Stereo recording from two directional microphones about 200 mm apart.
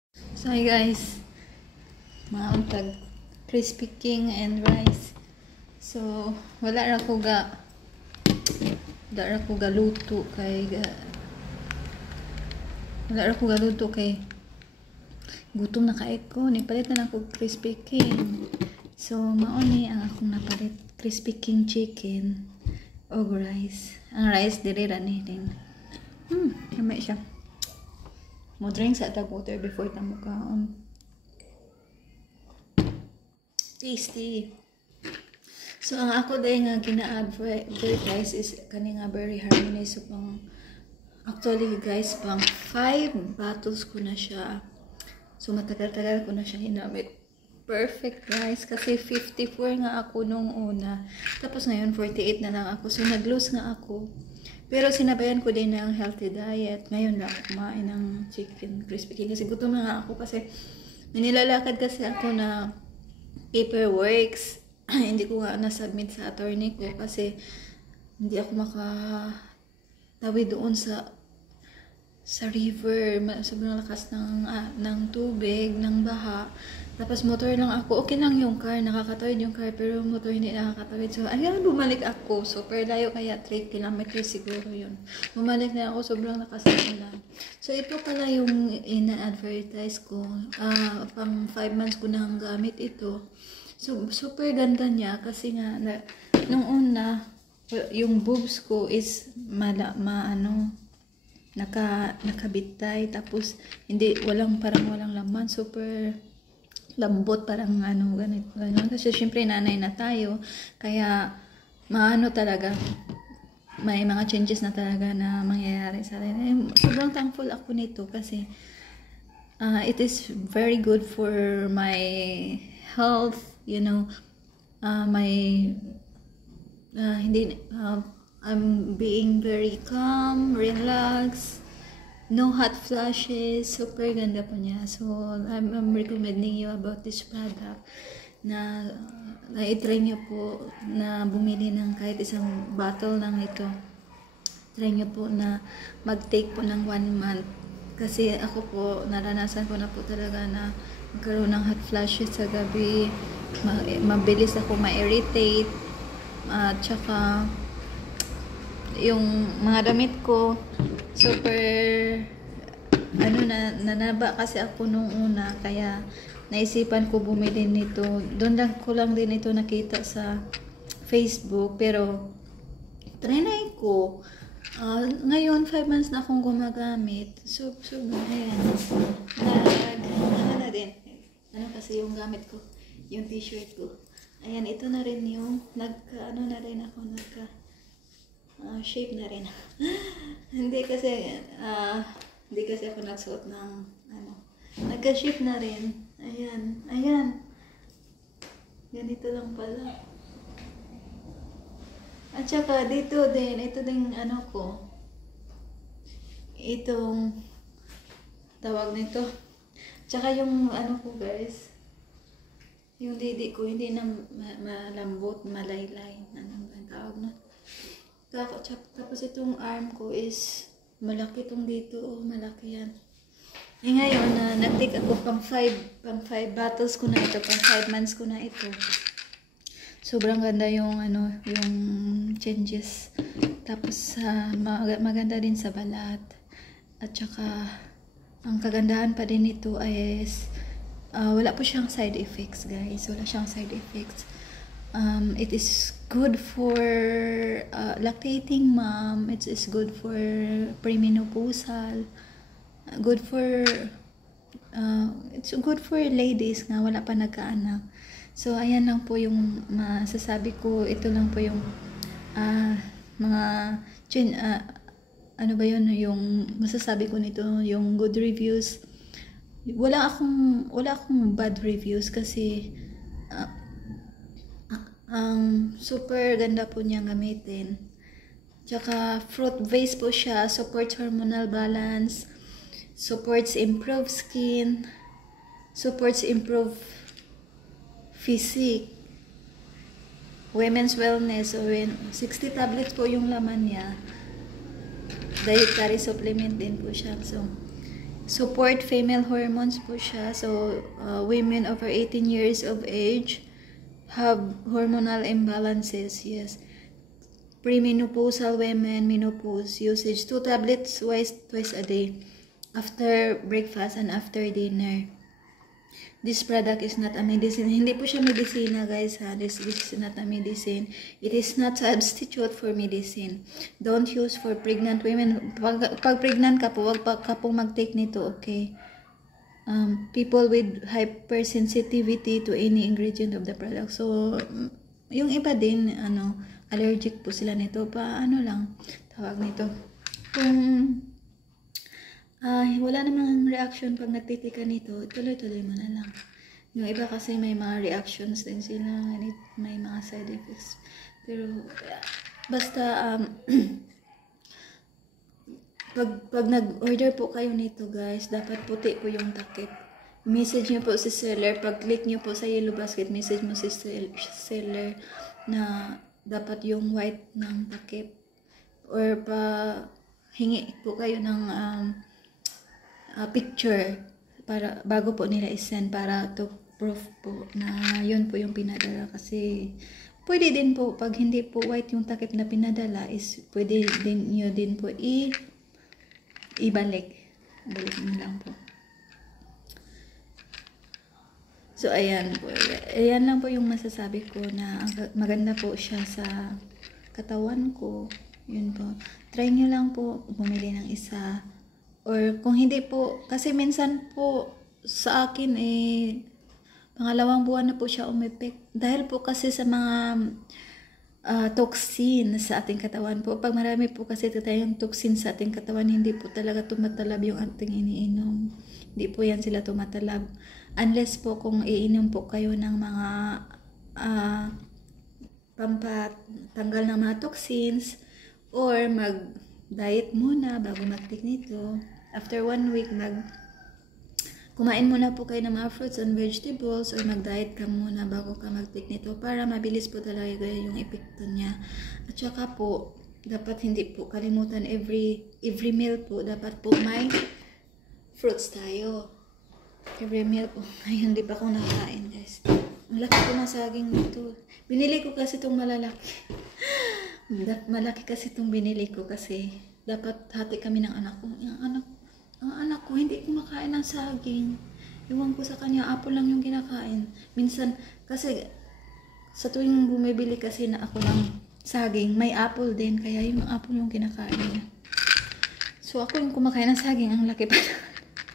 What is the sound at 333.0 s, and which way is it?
Speech, 45° left (ahead or behind).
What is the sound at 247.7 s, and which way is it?
Speech, 15° right (ahead or behind).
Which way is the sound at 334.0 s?
20° right (ahead or behind).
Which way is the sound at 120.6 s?
20° right (ahead or behind).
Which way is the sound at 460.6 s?
15° right (ahead or behind).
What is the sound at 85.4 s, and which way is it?
A woman's voice, 20° right (ahead or behind).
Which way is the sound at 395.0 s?
15° right (ahead or behind).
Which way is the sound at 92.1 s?
20° right (ahead or behind).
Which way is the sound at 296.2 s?
15° right (ahead or behind).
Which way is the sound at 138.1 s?
20° right (ahead or behind).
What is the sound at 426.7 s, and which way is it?
A woman's voice, 15° right (ahead or behind).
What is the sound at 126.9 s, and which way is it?
A woman's voice, 20° right (ahead or behind).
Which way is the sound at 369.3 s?
15° right (ahead or behind).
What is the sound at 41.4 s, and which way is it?
A woman's voice, 20° right (ahead or behind).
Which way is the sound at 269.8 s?
20° right (ahead or behind).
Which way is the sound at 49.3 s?
20° right (ahead or behind).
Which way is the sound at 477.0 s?
15° right (ahead or behind).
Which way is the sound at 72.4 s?
20° right (ahead or behind).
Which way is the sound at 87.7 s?
20° right (ahead or behind).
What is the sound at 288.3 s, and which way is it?
A woman's voice, 20° right (ahead or behind).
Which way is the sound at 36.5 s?
20° right (ahead or behind).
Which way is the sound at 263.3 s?
15° right (ahead or behind).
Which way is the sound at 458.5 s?
15° right (ahead or behind).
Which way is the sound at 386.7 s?
20° right (ahead or behind).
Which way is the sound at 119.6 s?
20° right (ahead or behind).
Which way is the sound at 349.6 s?
15° right (ahead or behind).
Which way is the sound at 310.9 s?
15° right (ahead or behind).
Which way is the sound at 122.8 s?
20° right (ahead or behind).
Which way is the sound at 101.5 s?
15° right (ahead or behind).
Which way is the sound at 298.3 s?
15° right (ahead or behind).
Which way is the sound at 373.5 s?
20° right (ahead or behind).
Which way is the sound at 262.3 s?
15° right (ahead or behind).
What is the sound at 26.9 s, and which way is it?
A woman's voice, 15° right (ahead or behind).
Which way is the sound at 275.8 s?
15° right (ahead or behind).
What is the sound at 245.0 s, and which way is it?
A woman's voice, 20° right (ahead or behind).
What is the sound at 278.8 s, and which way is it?
A woman's voice, 15° right (ahead or behind).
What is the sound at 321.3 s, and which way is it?
Speech, 45° left (ahead or behind).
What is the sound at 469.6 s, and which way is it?
A woman's voice, 20° right (ahead or behind).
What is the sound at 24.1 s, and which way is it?
A woman's voice, 15° right (ahead or behind).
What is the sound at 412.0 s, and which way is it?
A woman's voice, 15° left (ahead or behind).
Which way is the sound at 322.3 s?
20° right (ahead or behind).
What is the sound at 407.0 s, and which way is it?
A woman's voice, 20° right (ahead or behind).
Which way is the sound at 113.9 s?
20° right (ahead or behind).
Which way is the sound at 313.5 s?
45° left (ahead or behind).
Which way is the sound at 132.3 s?
20° right (ahead or behind).